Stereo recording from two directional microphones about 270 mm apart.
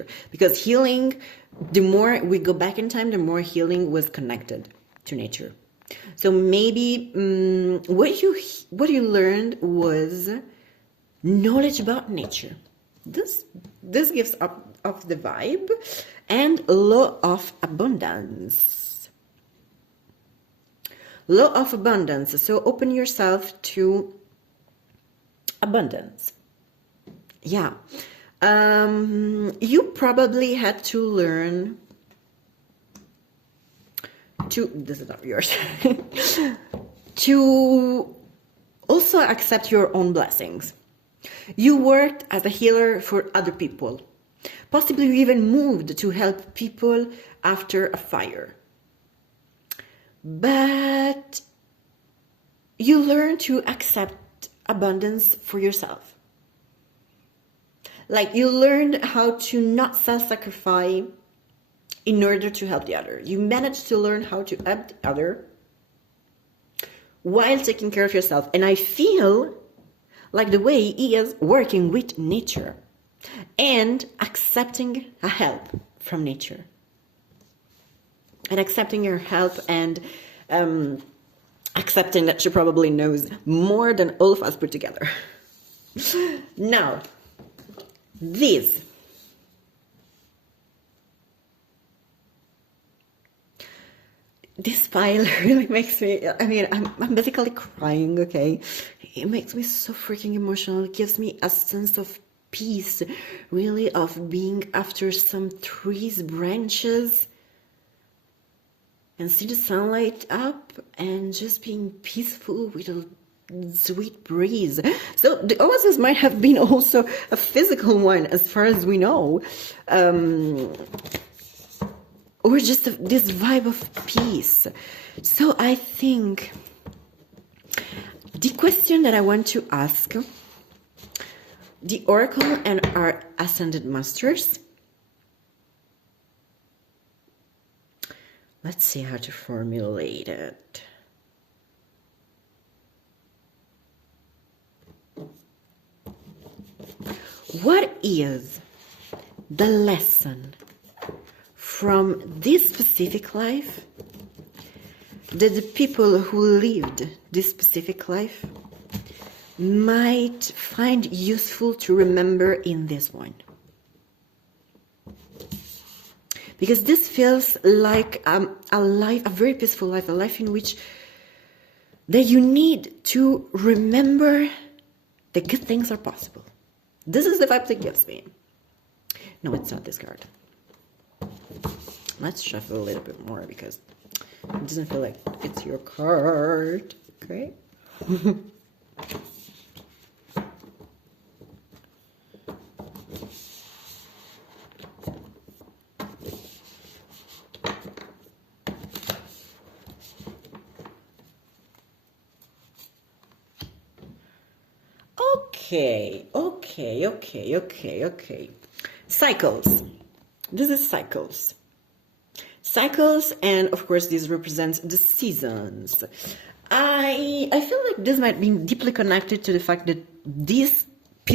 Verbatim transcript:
because healing, the more we go back in time, the more healing was connected to nature. So maybe um, what you what you learned was knowledge about nature. This this gives up of the vibe, and law of abundance. Law of abundance. So open yourself to abundance. Yeah. Um, you probably had to learn to, this is not yours, to also accept your own blessings. You worked as a healer for other people. Possibly you even moved to help people after a fire. But you learn to accept abundance for yourself. Like you learned how to not self-sacrifice in order to help the other. You managed to learn how to help the other while taking care of yourself. And I feel like the way he is working with nature and accepting a help from nature. And accepting your help and um, accepting that she probably knows more than all of us put together. Now, this. This pile really makes me, I mean, I'm, I'm basically crying, okay? It makes me so freaking emotional. It gives me a sense of peace, really, of being after some trees, branches, and see the sunlight up and just being peaceful with a sweet breeze. So the oasis might have been also a physical one, as far as we know. Um... Or just a, this vibe of peace. So I think the question that I want to ask the Oracle and our Ascended Masters. Let's see how to formulate it. What is the lesson from this specific life that the people who lived this specific life might find useful to remember in this one? Because this feels like um, a life, a very peaceful life, a life in which that you need to remember that good things are possible. This is the vibe that gives me. No, it's not this card. Let's shuffle a little bit more because it doesn't feel like it's your card. Okay. Okay, okay, okay, okay, okay. Cycles. This is cycles. Cycles, and of course this represents the seasons. I I feel like this might be deeply connected to the fact that this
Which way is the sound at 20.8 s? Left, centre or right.
Right.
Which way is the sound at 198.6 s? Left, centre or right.
Right.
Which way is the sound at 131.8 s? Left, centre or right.
Right.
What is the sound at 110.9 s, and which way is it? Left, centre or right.
Speech, right.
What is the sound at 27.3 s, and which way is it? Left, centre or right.
Speech, right.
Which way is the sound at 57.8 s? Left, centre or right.
Right.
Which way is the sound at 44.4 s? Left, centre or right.
Right.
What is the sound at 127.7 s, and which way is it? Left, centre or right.
Speech, right.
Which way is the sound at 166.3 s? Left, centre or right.
Right.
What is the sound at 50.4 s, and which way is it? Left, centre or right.
A woman's voice, right.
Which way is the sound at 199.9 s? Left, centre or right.
Right.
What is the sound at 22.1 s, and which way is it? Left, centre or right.
Speech, right.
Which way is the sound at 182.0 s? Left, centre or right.
Right.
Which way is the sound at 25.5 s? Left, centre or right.
Right.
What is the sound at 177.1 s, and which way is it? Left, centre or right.
A woman's voice, right.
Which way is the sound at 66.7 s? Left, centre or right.
Right.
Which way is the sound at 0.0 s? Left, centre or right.
Right.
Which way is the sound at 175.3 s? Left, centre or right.
Right.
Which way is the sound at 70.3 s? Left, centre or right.
Right.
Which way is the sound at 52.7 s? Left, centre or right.
Right.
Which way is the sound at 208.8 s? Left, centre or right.
Right.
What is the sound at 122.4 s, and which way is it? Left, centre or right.
Speech, right.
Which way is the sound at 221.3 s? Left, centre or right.
Right.